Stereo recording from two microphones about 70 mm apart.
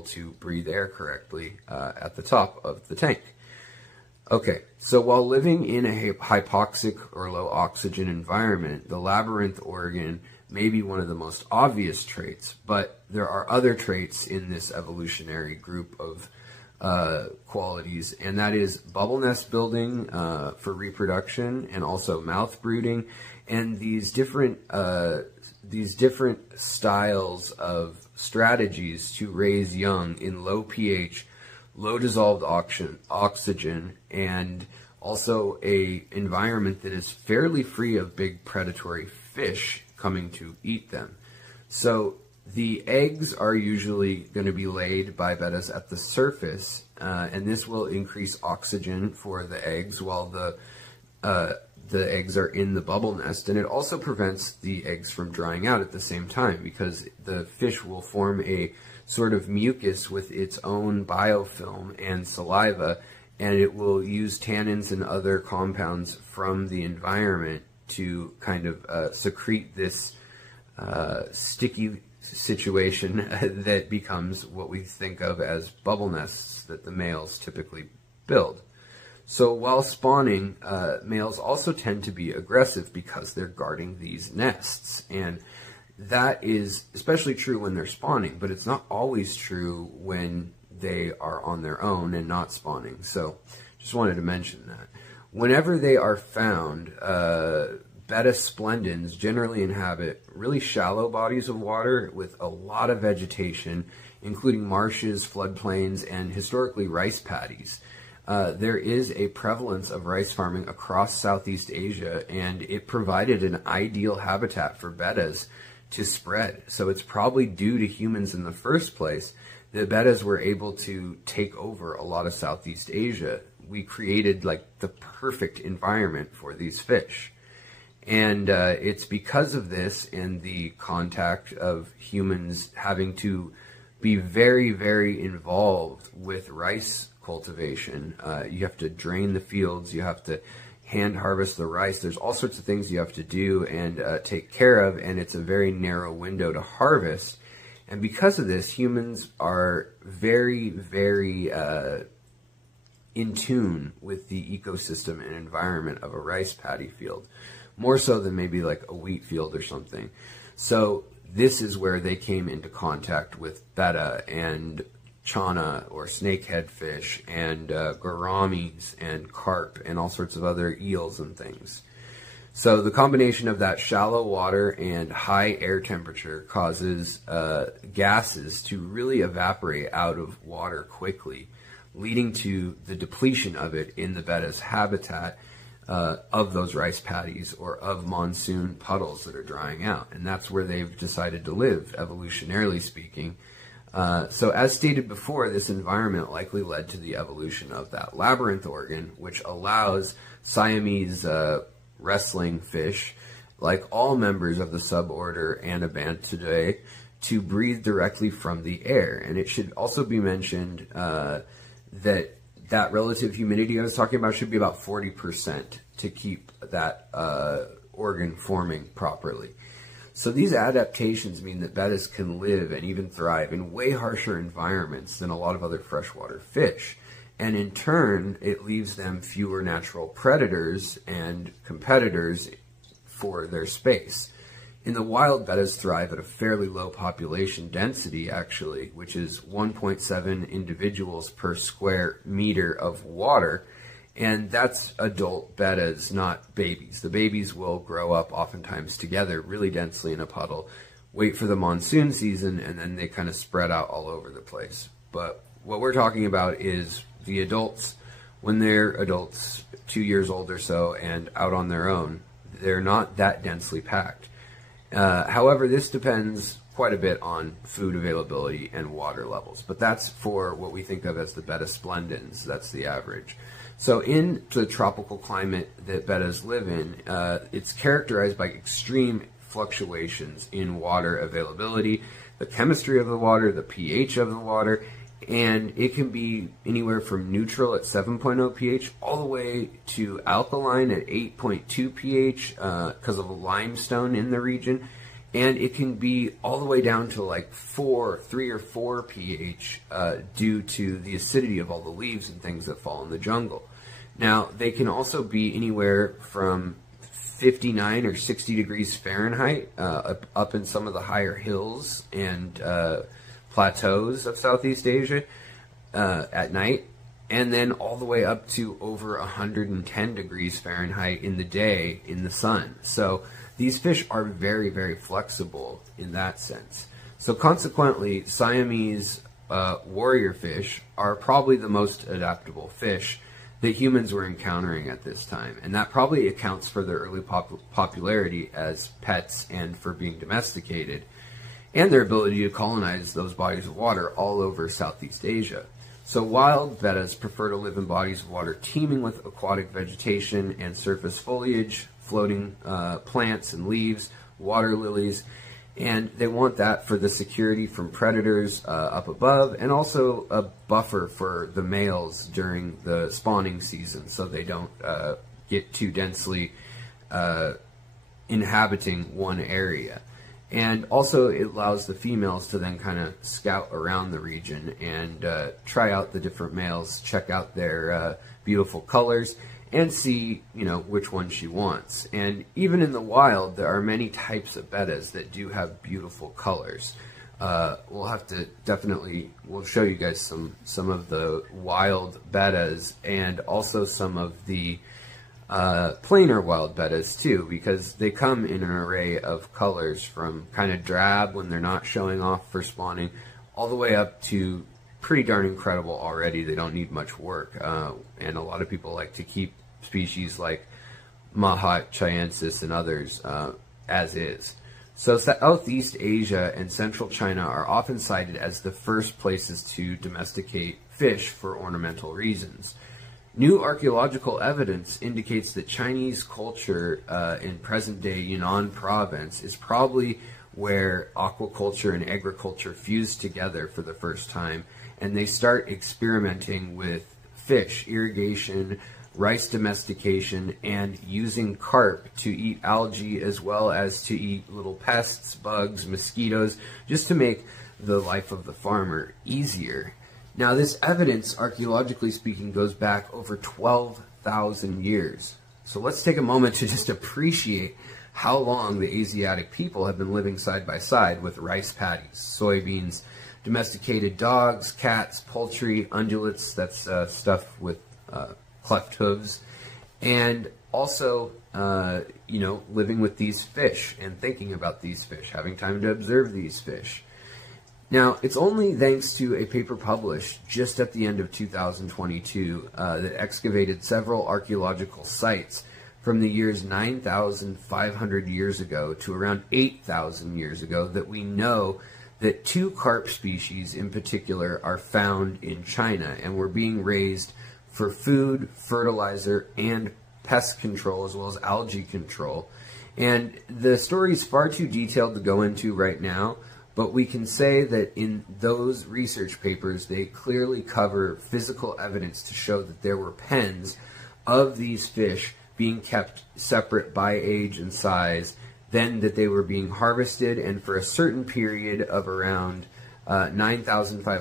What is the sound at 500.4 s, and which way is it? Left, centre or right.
Speech, left.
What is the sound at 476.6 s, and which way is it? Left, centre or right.
Speech, left.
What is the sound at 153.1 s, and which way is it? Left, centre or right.
Speech, left.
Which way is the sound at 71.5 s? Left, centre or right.
Left.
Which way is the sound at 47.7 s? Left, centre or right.
Left.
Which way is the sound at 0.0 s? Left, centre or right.
Left.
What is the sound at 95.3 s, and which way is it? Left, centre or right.
Speech, left.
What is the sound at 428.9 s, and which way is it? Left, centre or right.
Speech, left.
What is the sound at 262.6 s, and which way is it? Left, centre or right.
Speech, left.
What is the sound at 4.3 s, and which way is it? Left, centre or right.
Speech, left.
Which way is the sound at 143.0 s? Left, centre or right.
Left.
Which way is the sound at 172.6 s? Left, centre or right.
Left.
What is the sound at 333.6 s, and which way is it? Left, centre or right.
Speech, left.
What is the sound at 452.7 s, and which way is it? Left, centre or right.
Speech, left.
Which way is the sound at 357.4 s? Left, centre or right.
Left.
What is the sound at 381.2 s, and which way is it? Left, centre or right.
Speech, left.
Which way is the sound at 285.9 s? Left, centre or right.
Left.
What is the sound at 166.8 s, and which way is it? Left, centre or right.
Speech, left.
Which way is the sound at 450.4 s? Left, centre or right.
Left.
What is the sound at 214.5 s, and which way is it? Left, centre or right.
Speech, left.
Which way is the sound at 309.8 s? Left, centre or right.
Left.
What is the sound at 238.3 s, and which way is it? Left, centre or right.
Speech, left.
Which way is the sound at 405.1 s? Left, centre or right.
Left.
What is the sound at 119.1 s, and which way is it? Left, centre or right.
Speech, left.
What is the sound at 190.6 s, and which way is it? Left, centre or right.
Speech, left.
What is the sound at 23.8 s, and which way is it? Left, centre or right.
Speech, left.